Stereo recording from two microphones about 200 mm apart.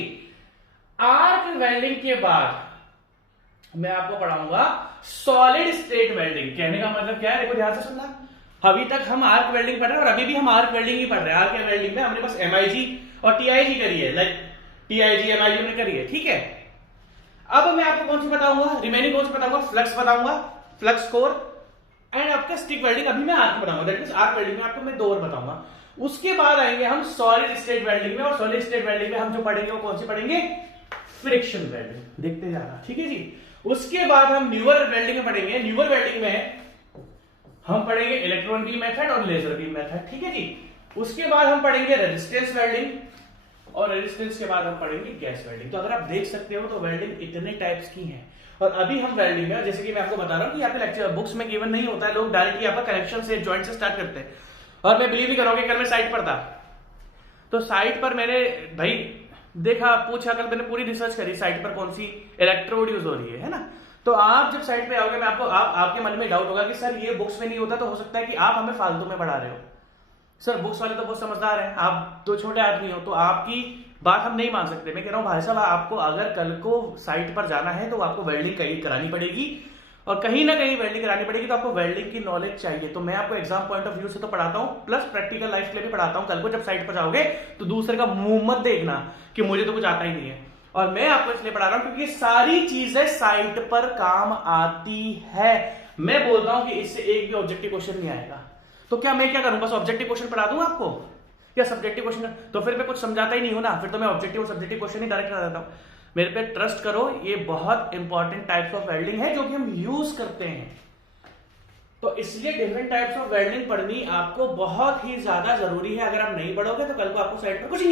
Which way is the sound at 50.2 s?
20° right (ahead or behind).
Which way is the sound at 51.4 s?
10° left (ahead or behind).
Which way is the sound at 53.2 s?
10° right (ahead or behind).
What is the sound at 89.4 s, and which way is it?
Speech, centre (ahead or behind).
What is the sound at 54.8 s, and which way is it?
Speech, 25° right (ahead or behind).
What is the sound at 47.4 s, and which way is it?
A man's voice, 45° right (ahead or behind).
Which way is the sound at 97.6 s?
30° right (ahead or behind).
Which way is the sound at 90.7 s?
10° right (ahead or behind).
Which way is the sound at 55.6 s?
5° right (ahead or behind).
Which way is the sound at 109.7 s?
20° right (ahead or behind).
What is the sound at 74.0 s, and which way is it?
Speech, centre (ahead or behind).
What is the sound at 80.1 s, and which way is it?
Speech, 5° right (ahead or behind).